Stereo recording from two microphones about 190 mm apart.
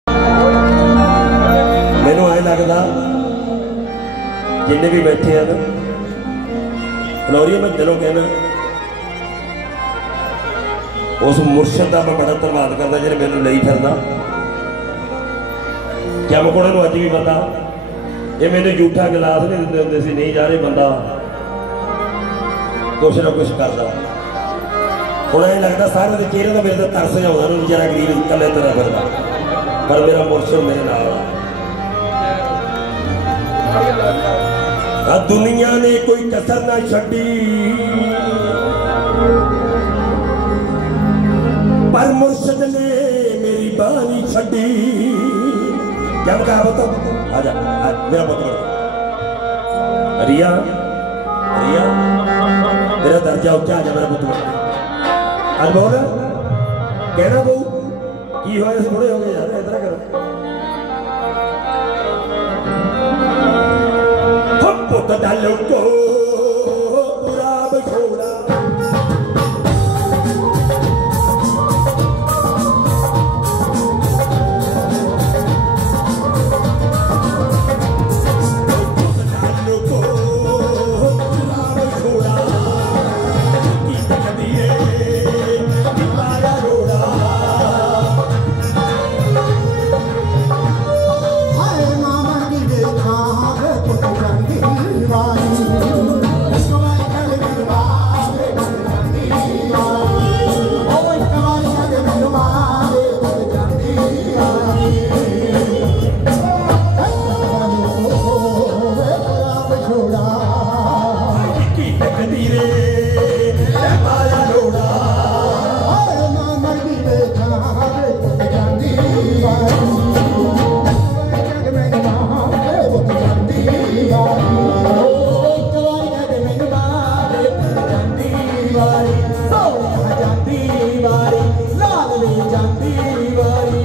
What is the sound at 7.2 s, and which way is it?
Speech, 70° right (ahead or behind).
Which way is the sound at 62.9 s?
65° right (ahead or behind).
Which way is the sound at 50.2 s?
75° right (ahead or behind).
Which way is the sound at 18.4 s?
65° right (ahead or behind).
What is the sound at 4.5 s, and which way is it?
Speech, 65° right (ahead or behind).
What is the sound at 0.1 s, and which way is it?
Music, 65° right (ahead or behind).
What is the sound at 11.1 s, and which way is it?
Speech, 65° right (ahead or behind).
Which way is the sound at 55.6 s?
65° right (ahead or behind).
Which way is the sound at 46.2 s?
70° right (ahead or behind).